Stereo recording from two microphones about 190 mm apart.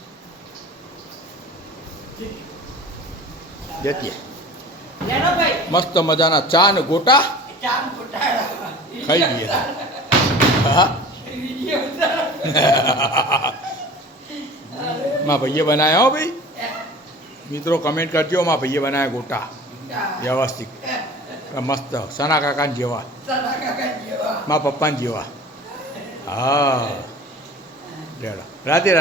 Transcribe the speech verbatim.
દેખીએ મસ્ત મજાના ચા ને ગોટા ખાઈ લઈએ. માં ભાઈએ બનાવ્યા હો ભાઈ, મિત્રો કમેન્ટ કરજો. માં ભાઈએ બનાવ્યા ગોટા વ્યવસ્થિત મસ્ત સના કાકાને જેવા, માં પપ્પાને જેવા. હા રેડો રાધે રાધે.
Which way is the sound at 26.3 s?
20° left (ahead or behind).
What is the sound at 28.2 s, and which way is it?
A man's voice, 15° left (ahead or behind).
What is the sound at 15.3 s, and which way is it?
A man's voice, 15° left (ahead or behind).